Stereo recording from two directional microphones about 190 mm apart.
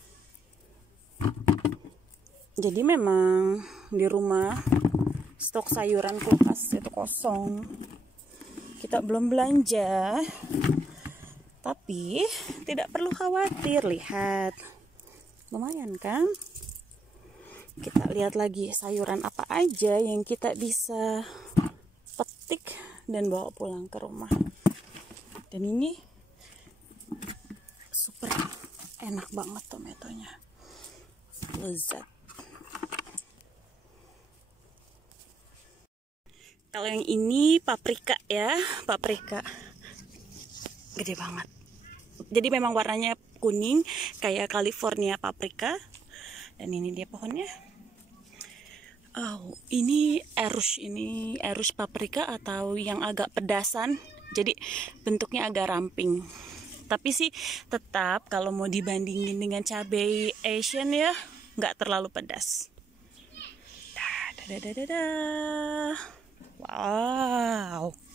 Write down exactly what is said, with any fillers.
Jadi memang di rumah stok sayuran kulkas itu kosong. Kita belum belanja. Tapi tidak perlu khawatir, lihat. Lumayan kan? Kita lihat lagi sayuran apa aja yang kita bisa petik dan bawa pulang ke rumah. Dan ini super enak banget tomatonya, lezat. Kalau yang ini paprika ya, paprika gede banget. Jadi memang warnanya kuning kayak California paprika. Dan ini dia pohonnya. Oh, ini erus, ini erus paprika atau yang agak pedasan. Jadi bentuknya agak ramping. Tapi sih tetap kalau mau dibandingin dengan cabai Asian ya, nggak terlalu pedas. Wow.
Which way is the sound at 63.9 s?
Centre (ahead or behind).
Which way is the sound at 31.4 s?
10° left (ahead or behind).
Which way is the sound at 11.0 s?
10° right (ahead or behind).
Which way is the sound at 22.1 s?
10° right (ahead or behind).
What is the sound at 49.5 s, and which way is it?
Speech, 5° right (ahead or behind).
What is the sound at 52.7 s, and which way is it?
A woman's voice, 5° left (ahead or behind).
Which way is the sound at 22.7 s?
5° right (ahead or behind).